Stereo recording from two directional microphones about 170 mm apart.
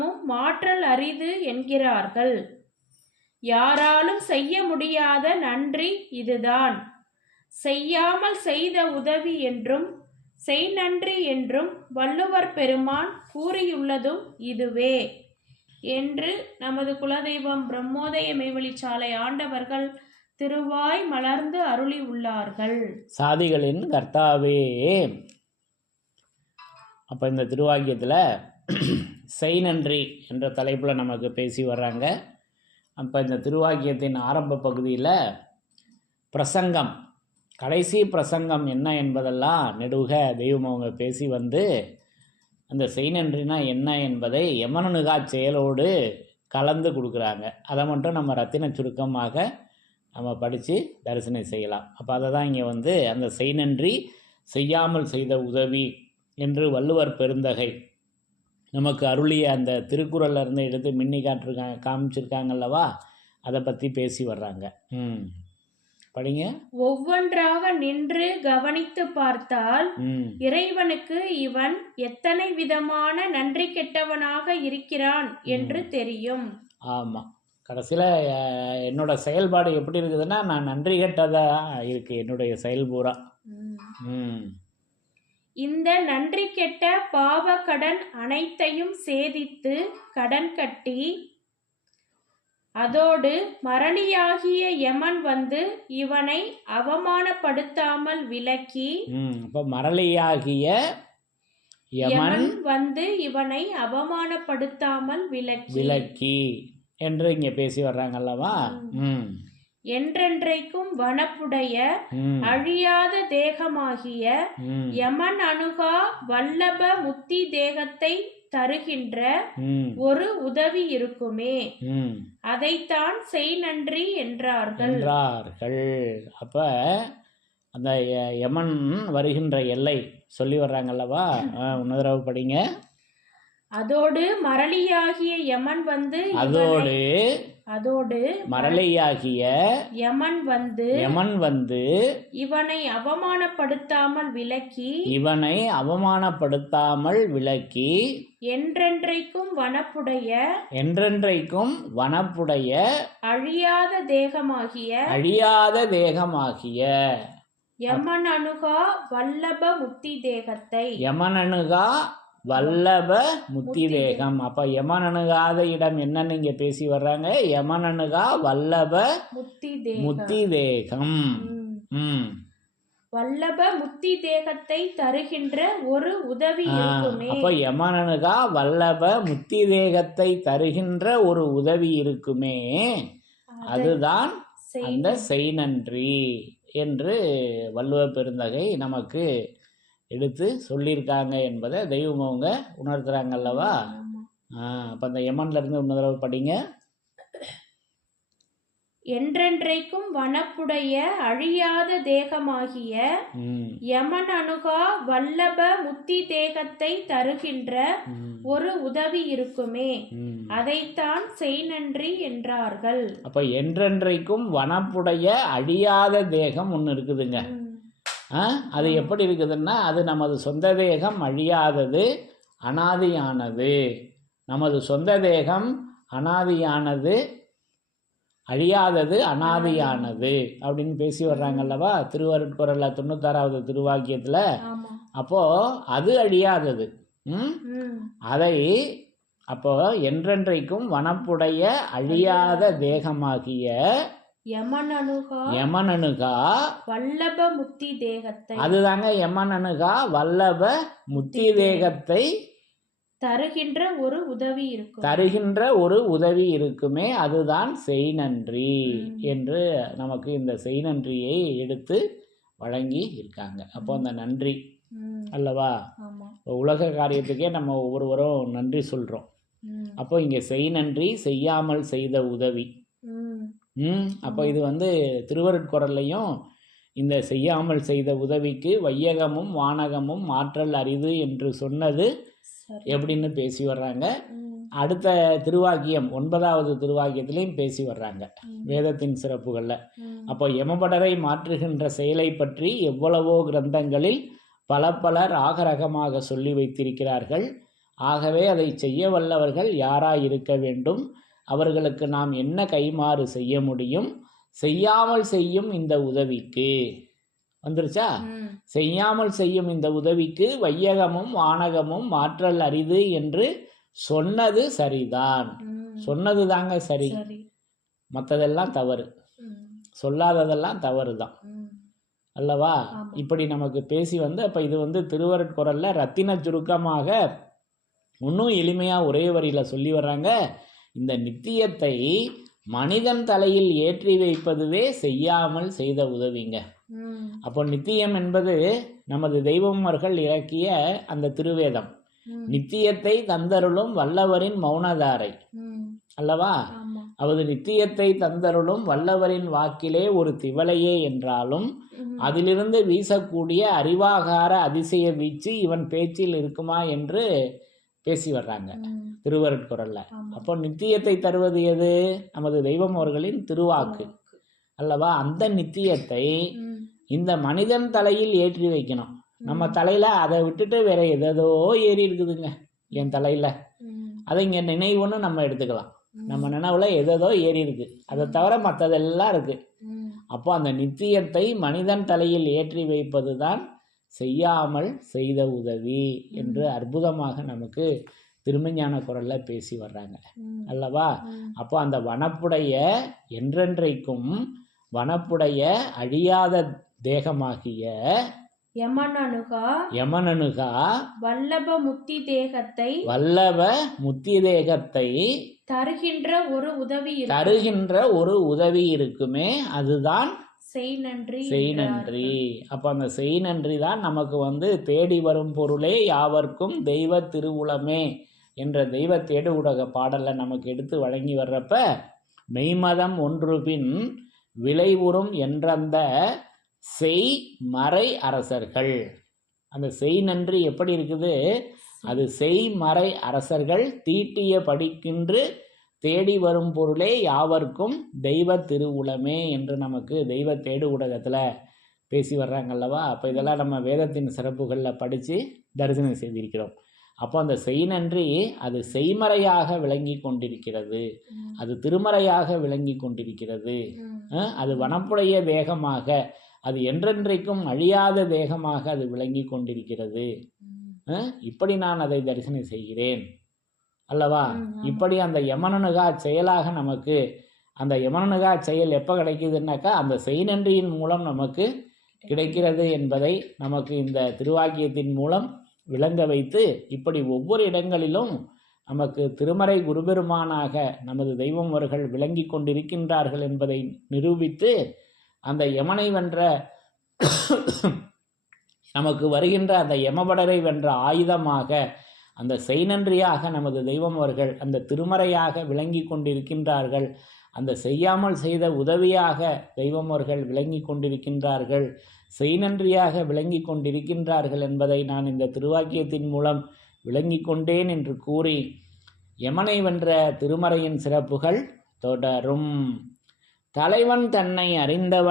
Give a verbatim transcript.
மாற்றல் அரிது என்கிறார்கள். யாராலும் செய்ய முடியாத நன்றி இதுதான். செய்யாமல் செய்த உதவி என்றும் செய் நன்றி என்றும் வள்ளுவர் பெருமான் கூறியுள்ளதும் இதுவே என்று நமது குலதெய்வம் பிரம்மோதய மெய்வழிச்சாலை ஆண்டவர்கள் திருவாய் மலர்ந்து அருளி உள்ளார்கள். சாதிகளின் கர்த்தாவே. அப்போ இந்த திருவாக்கியத்தில் செய் நன்றி என்ற தலைப்பில் நமக்கு பேசி வர்றாங்க. அப்போ இந்த திருவாக்கியத்தின் ஆரம்ப பகுதியில் பிரசங்கம், கடைசி பிரசங்கம் என்ன என்பதெல்லாம் நெடுக தெய்வம் அவங்க பேசி வந்து அந்த செய் நன்றினா என்ன என்பதை யமனுகா செயலோடு கலந்து கொடுக்குறாங்க. அதை மட்டும் நம்ம ரத்தின சுருக்கமாக நம்ம படித்து தரிசனம் செய்யலாம். அப்போ அதை தான் இங்கே வந்து அந்த செய் நன்றி செய்யாமல் செய்த உதவி என்று வள்ளுவர் பெருந்தகை நமக்கு அருளிய அந்த திருக்குறளில் இருந்து எடுத்து மின்னி காட்டிருக்காங்க, காமிச்சிருக்காங்கல்லவா, அதை பற்றி பேசி வர்றாங்க. ம் படிங்க. ஒவ்வொன்றாக நின்று கவனித்து பார்த்தால் இறைவனுக்கு இவன் எத்தனை விதமான நன்றி கெட்டவனாக இருக்கிறான் என்று தெரியும். ஆமாம், கடைசியில் என்னோட செயல்பாடு எப்படி இருக்குதுன்னா நான் நன்றி கெட்டதாக இருக்கு என்னுடைய செயல்பூரா. ம் இந்த நன்றி கெட்ட பாவ கடன் அனைத்தையும் சேதித்து கடன் கட்டி அதோடு மரணியாகிய யமன் வந்து இவனை அவமானப்படுத்தாமல் விலக்கி அப்ப மரளியாகிய யமன் வந்து இவனை அவமானப்படுத்தாமல் விலக்கி விலக்கி என்று இங்க பேசி வர்றாங்கல்லவா. ம் என்றென்றைக்கும் வனப்புடைய அழியாத தேகமாகிய யமன் அணுகா வல்லப முத்தி தேகத்தை தருகின்ற ஒரு உதவி இருக்குமே, அதைத்தான் செய் நன்றி என்றார்கள். அப்ப அந்த யமன் வருகின்ற எல்லை சொல்லி வர்றாங்கல்லவா, உன்னதரவு படிங்க. அதோடு மரளியாகிய யமன் வந்து அதோடு அதோடு மரளியாகிய யமன் வந்து யமன் வந்து இவனை அவமானப்படுத்தாமல் விலக்கி இவனை அவமானப்படுத்தாமல் விலக்கி என்றென்றைக்கும் வனப்புடைய என்றென்றைக்கும் வனப்புடைய அழியாத தேகமாகிய அழியாத தேகமாகிய யமன் அணுகா வல்லப முத்தி தேகத்தை யமன் அணுகா வல்லப முத்தி தேகம். அப்ப யமன் அணுகாத இடம் என்னன்னு இங்க பேசி வர்றாங்க. யமன் அணுகா வல்லப முத்தி தேகம். ம் வல்லப முத்தி தேகத்தை தருகின்ற ஒரு உதவி இருக்குமே. அப்ப யமன் அணுகா வல்லப முத்தி தேகத்தை தருகின்ற ஒரு உதவி இருக்குமே, அதுதான் அந்த செய் நன்றி என்று வள்ளுவ பெருந்தகை நமக்கு எடுத்து சொல்லியிருக்காங்க என்பதை தெய்வம் அவங்க உணர்த்துறாங்க அல்லவா. அப்போ அந்த யமன்ல இருந்து இன்னொரு தடவை படிங்க. என்றென்றைக்கும் வனப்புடைய அழியாத தேகமாகிய யமன் அணுகா வல்லப முத்தி தேகத்தை தருகின்ற ஒரு உதவி இருக்குமே, அதைத்தான் செய் நன்றி என்றார்கள். அப்ப என்றென்றைக்கும் வனப்புடைய அழியாத தேகம் ஒன்று இருக்குதுங்க. அது எப்படி இருக்குதுன்னா அது நமது சொந்த தேகம் அழியாதது, அனாதியானது. நமது சொந்த தேகம் அனாதியானது, அழியாதது, அனாதியானது அப்படின்னு பேசி வர்றாங்கல்லவா திருவருட்குறள்ல தொண்ணூத்தாறாவது திருவாக்கியத்துல. அப்போ அது அழியாதது. ம் அதை அப்போ என்றென்றைக்கும் வனப்புடைய அழியாத தேகமாகிய யமனனுகா வல்லப முத்தி தேகத்தை அதுதாங்க யமனனுகா வல்லப முத்தி தேகத்தை தருகின்ற ஒரு உதவி இருக்கும் தருகின்ற ஒரு உதவி இருக்குமே, அதுதான் செய் நன்றி என்று நமக்கு இந்த செய் நன்றியை எடுத்து வழங்கி இருக்காங்க. அப்போ அந்த நன்றி அல்லவா, உலக காரியத்துக்கே நம்ம ஒவ்வொருவரும் நன்றி சொல்றோம். அப்போ இங்கே செய் நன்றி செய்யாமல் செய்த உதவி. ம் அப்போ இது வந்து திருவருட்குறள்லையும் இந்த செய்யாமல் செய்த உதவிக்கு வையகமும் வானகமும் மாற்றல் அரிது என்று சொன்னது எப்படின்னு பேசி வர்றாங்க. அடுத்த திருவாக்கியம் ஒன்பதாவது திருவாக்கியத்திலையும் பேசி வர்றாங்க வேதத்தின் சிறப்புகளில். அப்போ யமபடரை மாற்றுகின்ற செயலை பற்றி எவ்வளவோ கிரந்தங்களில் பல பலர் ஆகரகமாக சொல்லி வைத்திருக்கிறார்கள். ஆகவே அதை செய்ய வல்லவர்கள் யாராய் இருக்க வேண்டும், அவர்களுக்கு நாம் என்ன கைமாறு செய்ய முடியும்? செய்யாமல் செய்யும் இந்த உதவிக்கு வந்துருச்சா? செய்யாமல் செய்யும் இந்த உதவிக்கு வையகமும் வானகமும் மாற்றல் அரிது என்று சொன்னது சரிதான். சொன்னது தாங்க சரி, மற்றதெல்லாம் தவறு, சொல்லாததெல்லாம் தவறு தான் அல்லவா? இப்படி நமக்கு பேசி வந்து அப்போ இது வந்து திருவருட்குறளில் ரத்தின சுருக்கமாக இன்னும் எளிமையாக ஒரே வரியில் சொல்லி வர்றாங்க. இந்த நித்தியத்தை மனிதன் தலையில் ஏற்றி வைப்பதுவே செய்யாமல் செய்த உதவிங்க. அப்போ நித்தியம் என்பது நமது தெய்வமர்கள் இறக்கிய அந்த திருவேதம். நித்தியத்தை தந்தருளும் வல்லவரின் மௌனதாரை அல்லவா? அவது நித்தியத்தை தந்தருளும் வல்லவரின் வாக்கிலே ஒரு திவலையே என்றாலும் அதிலிருந்து வீசக்கூடிய அறிவாகார அதிசய வீச்சு இவன் பேச்சில் இருக்குமா என்று பேசி வர்றாங்க திருவருட்குறள்ல. அப்போ நித்தியத்தை தருவது எது? நமது தெய்வம் அவர்களின் திருவாக்கு அல்லவா? அந்த நித்தியத்தை இந்த மனிதன் தலையில் ஏற்றி வைக்கணும். நம்ம தலையில அதை விட்டுட்டு வேற எதோ ஏறி இருக்குதுங்க என் தலையில, அதை இங்க நினைவுன்னு நம்ம எடுத்துக்கலாம். நம்ம நினைவுல எதோ ஏறி இருக்கு, அதை தவிர மற்றதெல்லாம் இருக்கு. அப்போ அந்த நித்தியத்தை மனிதன் தலையில் ஏற்றி வைப்பதுதான் செய்யாமல் செய்த உதவி என்று அற்புதமாக நமக்கு திருமஞான குரல்ல பேசி வர்றாங்க அல்லவா? அப்போ அந்த வனப்புடைய என்றென்றைக்கும் வனப்புடைய அழியாத தேகமாகிய யமனனுகா யமனனுகா வல்லப முத்தி தேகத்தை வல்லப முத்தி தேகத்தை தருகின்ற ஒரு உதவி தருகின்ற ஒரு உதவி இருக்குமே, அதுதான் செய் நன்றி. செய் நன்றி. அப்போ அந்த செய் நன்றி தான் நமக்கு வந்து தேடி வரும் பொருளே யாவர்க்கும் தெய்வ திருவுளமே என்ற தெய்வ தேடு ஊடக பாடலை நமக்கு எடுத்து வழங்கி வர்றப்ப மெய்மதம் ஒன்று பின் விளைவுறும் என்றந்த செய் மறை அரசர்கள். அந்த செய் நன்றி எப்படி இருக்குது? அது செய் மறை அரசர்கள் தீட்டிய படிக்கின்று தேடி வரும் பொருளே யாவர்க்கும் தெய்வ திருவுளமே என்று நமக்கு தெய்வ தேடு ஊடகத்தில் பேசி வர்றாங்கல்லவா? அப்போ இதெல்லாம் நம்ம வேதத்தின் சிறப்புகளில் படித்து தரிசனம் செய்திருக்கிறோம். அப்போ அந்த செய் நன்றி அது செய்மறையாக விளங்கி கொண்டிருக்கிறது, அது திருமறையாக விளங்கி கொண்டிருக்கிறது. அது வனப்புடைய தேகமாக, அது என்றென்றைக்கும் அழியாத தேகமாக அது விளங்கி கொண்டிருக்கிறது. இப்படி நான் அதை தரிசனம் செய்கிறேன் அல்லவா? இப்படி அந்த யமனனுகா செயலாக நமக்கு அந்த யமனனுகா செயல் எப்போ கிடைக்குதுன்னாக்கா அந்த செய் நன்றியின் மூலம் நமக்கு கிடைக்கிறது என்பதை நமக்கு இந்த திருவாக்கியத்தின் மூலம் விளங்க வைத்து, இப்படி ஒவ்வொரு இடங்களிலும் நமக்கு திருமறை குருபெருமானாக நமது தெய்வம் அவர்கள் விளங்கி கொண்டிருக்கின்றார்கள் என்பதை நிரூபித்து, அந்த யமனை வென்ற நமக்கு வருகின்ற அந்த யமபடரை வென்ற ஆயுதமாக அந்த செய் நன்றியாக நமது தெய்வம் அவர்கள் அந்த திருமறையாக விளங்கி கொண்டிருக்கின்றார்கள். அந்த செய்யாமல் செய்த உதவியாக தெய்வம் அவர்கள் விளங்கி கொண்டிருக்கின்றார்கள், செய் நன்றியாக விளங்கி கொண்டிருக்கின்றார்கள் என்பதை நான் இந்த திருவாக்கியத்தின் மூலம் விளங்கி கொண்டேன் என்று கூறி, யமனை வென்ற திருமறையின் சிறப்புகள் தொடரும். தலைவன் தன்னை அறிந்தவன்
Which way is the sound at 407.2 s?
25° left (ahead or behind).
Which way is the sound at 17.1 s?
50° right (ahead or behind).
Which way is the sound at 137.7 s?
50° right (ahead or behind).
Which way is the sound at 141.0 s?
20° left (ahead or behind).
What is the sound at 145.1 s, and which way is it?
Speech, 20° left (ahead or behind).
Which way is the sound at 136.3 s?
25° left (ahead or behind).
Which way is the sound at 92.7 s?
50° right (ahead or behind).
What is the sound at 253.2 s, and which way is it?
A woman's voice, 50° right (ahead or behind).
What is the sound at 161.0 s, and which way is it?
Speech, 20° left (ahead or behind).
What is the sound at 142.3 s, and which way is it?
A woman's voice, 50° right (ahead or behind).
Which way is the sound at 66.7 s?
50° right (ahead or behind).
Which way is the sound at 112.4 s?
50° right (ahead or behind).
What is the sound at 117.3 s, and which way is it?
A woman's voice, 50° right (ahead or behind).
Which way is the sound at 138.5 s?
20° left (ahead or behind).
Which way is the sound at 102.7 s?
50° right (ahead or behind).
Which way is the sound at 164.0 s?
20° left (ahead or behind).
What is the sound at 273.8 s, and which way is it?
Speech, 20° left (ahead or behind).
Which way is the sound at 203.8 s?
50° right (ahead or behind).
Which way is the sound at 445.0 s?
20° left (ahead or behind).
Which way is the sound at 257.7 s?
20° left (ahead or behind).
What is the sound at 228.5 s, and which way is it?
A man's voice, 20° left (ahead or behind).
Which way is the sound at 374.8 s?
20° left (ahead or behind).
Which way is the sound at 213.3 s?
20° left (ahead or behind).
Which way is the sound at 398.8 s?
50° right (ahead or behind).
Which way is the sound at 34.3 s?
25° left (ahead or behind).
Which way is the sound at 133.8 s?
50° right (ahead or behind).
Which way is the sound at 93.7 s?
50° right (ahead or behind).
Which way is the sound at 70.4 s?
50° right (ahead or behind).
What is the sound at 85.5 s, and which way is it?
A woman's voice, 50° right (ahead or behind).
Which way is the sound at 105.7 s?
25° left (ahead or behind).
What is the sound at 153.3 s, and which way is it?
A woman's voice, 50° right (ahead or behind).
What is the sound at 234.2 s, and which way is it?
Speech, 20° left (ahead or behind).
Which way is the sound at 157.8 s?
50° right (ahead or behind).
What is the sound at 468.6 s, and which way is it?
A man's voice, 15° left (ahead or behind).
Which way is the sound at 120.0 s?
50° right (ahead or behind).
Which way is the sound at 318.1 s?
25° left (ahead or behind).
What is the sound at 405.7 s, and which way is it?
A woman's voice, 50° right (ahead or behind).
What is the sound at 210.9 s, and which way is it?
A woman's voice, 50° right (ahead or behind).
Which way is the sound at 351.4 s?
15° left (ahead or behind).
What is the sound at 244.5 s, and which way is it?
A woman's voice, 50° right (ahead or behind).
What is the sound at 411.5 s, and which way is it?
Speech, 25° left (ahead or behind).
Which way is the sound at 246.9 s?
50° right (ahead or behind).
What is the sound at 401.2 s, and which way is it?
A woman's voice, 50° right (ahead or behind).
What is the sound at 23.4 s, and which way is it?
Speech, 15° left (ahead or behind).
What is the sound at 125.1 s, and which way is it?
A man's voice, 20° left (ahead or behind).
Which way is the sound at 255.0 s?
20° left (ahead or behind).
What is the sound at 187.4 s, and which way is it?
Speech, 20° left (ahead or behind).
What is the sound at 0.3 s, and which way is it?
A woman's voice, 50° right (ahead or behind).